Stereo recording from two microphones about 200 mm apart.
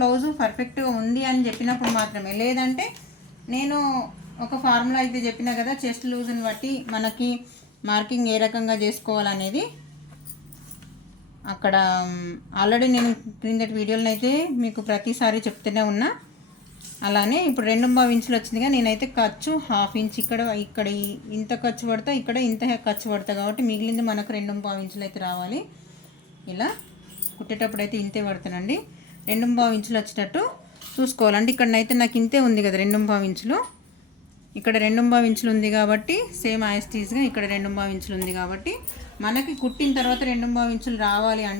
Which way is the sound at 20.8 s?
55° left (ahead or behind).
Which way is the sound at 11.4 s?
55° left (ahead or behind).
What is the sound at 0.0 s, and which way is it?
A woman's voice, 60° left (ahead or behind).